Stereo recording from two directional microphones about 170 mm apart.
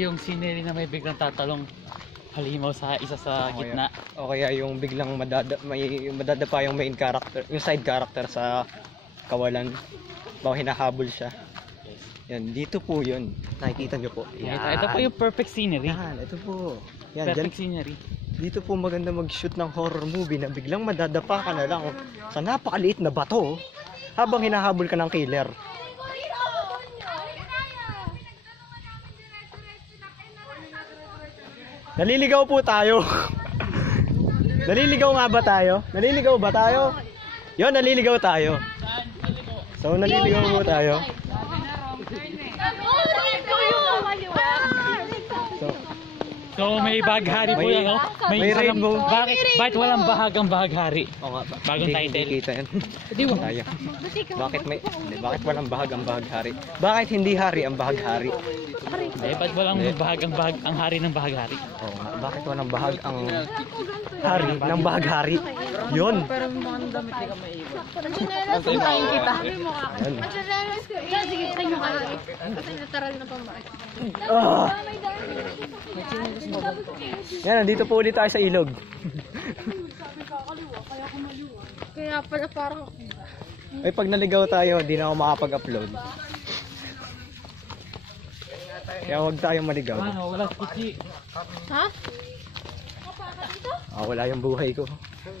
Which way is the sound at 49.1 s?
20° left (ahead or behind).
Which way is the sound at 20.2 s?
15° right (ahead or behind).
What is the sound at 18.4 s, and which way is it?
Speech, 5° right (ahead or behind).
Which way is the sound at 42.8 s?
30° right (ahead or behind).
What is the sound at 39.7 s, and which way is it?
Speech, 15° right (ahead or behind).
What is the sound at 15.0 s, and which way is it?
Speech, 70° left (ahead or behind).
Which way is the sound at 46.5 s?
5° left (ahead or behind).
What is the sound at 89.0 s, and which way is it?
Speech, 15° right (ahead or behind).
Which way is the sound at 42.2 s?
15° right (ahead or behind).